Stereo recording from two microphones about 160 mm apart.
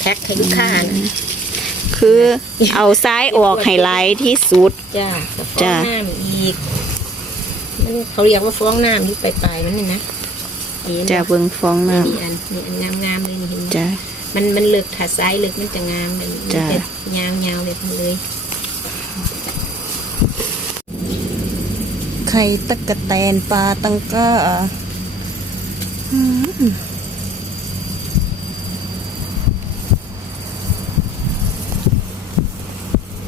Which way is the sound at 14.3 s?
80° left.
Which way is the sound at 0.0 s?
90° left.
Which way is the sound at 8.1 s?
35° left (ahead or behind).